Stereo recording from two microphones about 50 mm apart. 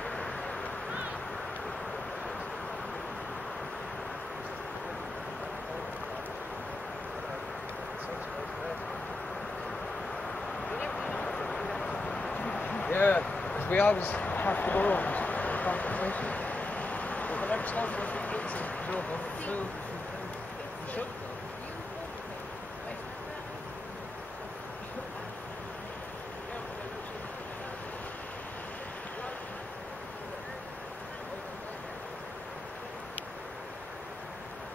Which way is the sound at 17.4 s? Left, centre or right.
Left.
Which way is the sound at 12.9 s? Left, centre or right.
Left.